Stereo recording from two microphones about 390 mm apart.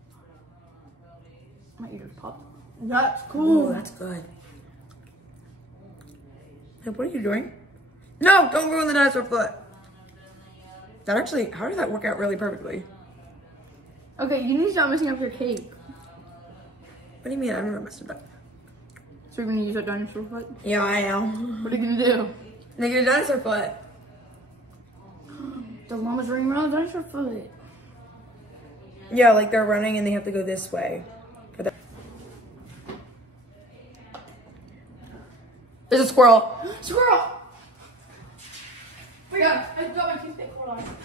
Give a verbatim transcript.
My ears popped. That's cool. Ooh, that's good. Hey, what are you doing? No, don't ruin the dinosaur foot. That actually, how did that work out really perfectly? Okay, you need to stop messing up your cake. What do you mean? I never messed it up. So you're gonna use that dinosaur foot? Yeah, I am. What are you gonna do? I'm gonna get a dinosaur foot. The llama's running around the dinosaur foot. Yeah, like they're running and they have to go this way. For the There's a squirrel. Squirrel! Oh my god, I got my toothpick. Hold on.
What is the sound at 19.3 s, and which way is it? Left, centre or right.
A woman's voice, centre.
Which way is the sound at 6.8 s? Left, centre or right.
Centre.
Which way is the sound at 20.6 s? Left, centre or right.
Centre.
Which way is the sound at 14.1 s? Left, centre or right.
Centre.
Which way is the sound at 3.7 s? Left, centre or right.
Centre.